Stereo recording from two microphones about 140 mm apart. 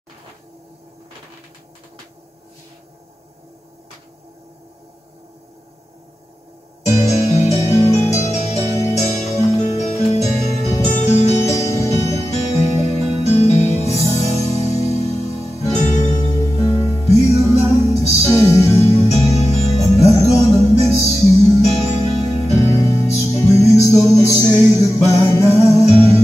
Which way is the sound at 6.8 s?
55° left (ahead or behind).